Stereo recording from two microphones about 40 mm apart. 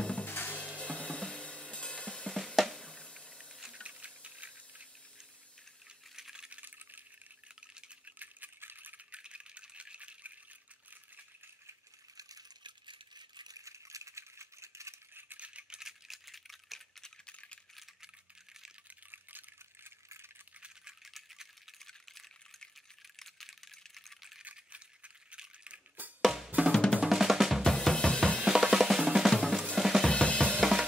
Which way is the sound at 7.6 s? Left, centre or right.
Right.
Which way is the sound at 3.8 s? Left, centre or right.
Right.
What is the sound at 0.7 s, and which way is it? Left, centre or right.
Drum kit, left.